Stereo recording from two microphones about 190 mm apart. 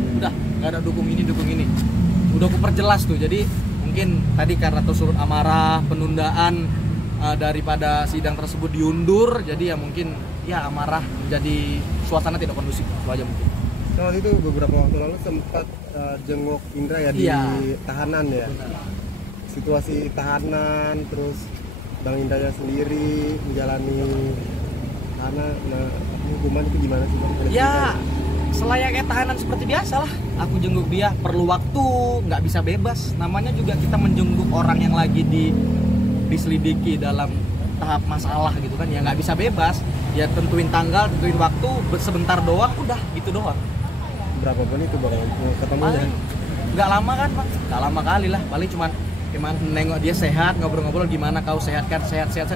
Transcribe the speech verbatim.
udah nggak ada dukung ini dukung ini, udah aku perjelas tuh. Jadi mungkin tadi karena tersulut amarah, penundaan uh, daripada sidang tersebut diundur, jadi ya mungkin ya amarah menjadi suasana tidak kondusif, itu aja mungkin. Nah, waktu itu beberapa waktu lalu sempat uh, jenguk Indra ya di iya. tahanan ya. Benar. Situasi tahanan, terus Bang Indra sendiri menjalani tahanan, nah hukuman itu gimana sih Bang? Ya selayaknya tahanan seperti biasa lah. Aku jenguk dia, perlu waktu, nggak bisa bebas. Namanya juga kita menjenguk orang yang lagi di diselidiki dalam tahap masalah gitu kan, ya nggak bisa bebas. Ya tentuin tanggal, tentuin waktu, sebentar doang, udah gitu doang. Berapa menit itu Bang ketemunya? Nggak lama kan Bang, nggak lama kali lah, paling cuman gimana nengok dia sehat, ngobrol-ngobrol gimana kau sehat kan, sehat-sehat.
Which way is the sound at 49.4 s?
Centre (ahead or behind).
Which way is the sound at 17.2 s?
Centre (ahead or behind).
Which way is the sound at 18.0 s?
55° left (ahead or behind).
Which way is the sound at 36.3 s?
Centre (ahead or behind).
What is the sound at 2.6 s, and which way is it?
Speech, centre (ahead or behind).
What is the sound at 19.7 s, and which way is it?
Speech, 60° left (ahead or behind).